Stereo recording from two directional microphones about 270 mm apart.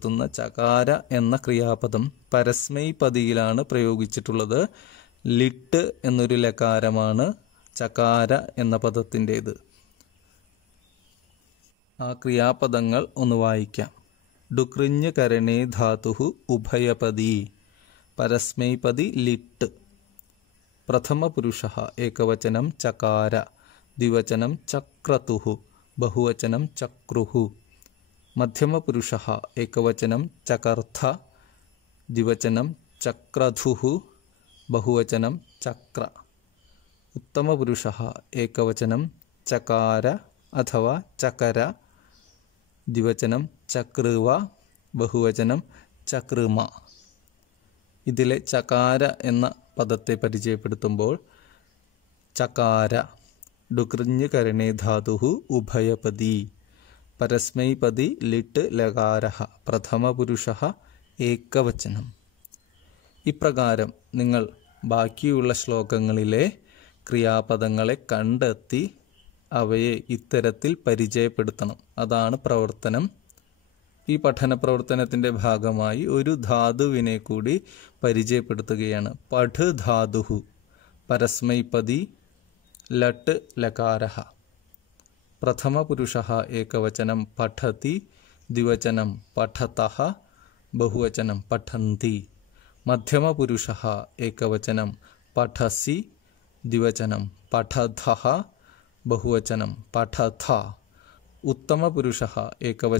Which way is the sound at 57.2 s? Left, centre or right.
Left.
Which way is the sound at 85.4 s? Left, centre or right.
Left.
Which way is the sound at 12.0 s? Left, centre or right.
Left.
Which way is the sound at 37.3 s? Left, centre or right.
Left.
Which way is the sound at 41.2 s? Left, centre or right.
Left.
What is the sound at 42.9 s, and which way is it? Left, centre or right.
Speech, left.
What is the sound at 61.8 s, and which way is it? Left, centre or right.
A man's voice, left.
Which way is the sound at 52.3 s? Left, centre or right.
Left.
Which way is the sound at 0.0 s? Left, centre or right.
Left.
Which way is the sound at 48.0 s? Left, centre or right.
Left.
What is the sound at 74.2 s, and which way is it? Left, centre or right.
A man's voice, left.